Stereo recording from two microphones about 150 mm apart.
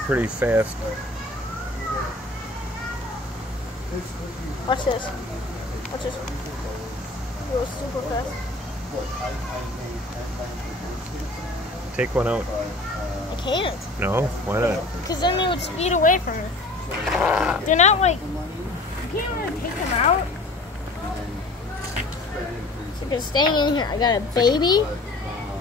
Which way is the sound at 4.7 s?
30° left (ahead or behind).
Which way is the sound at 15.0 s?
30° left (ahead or behind).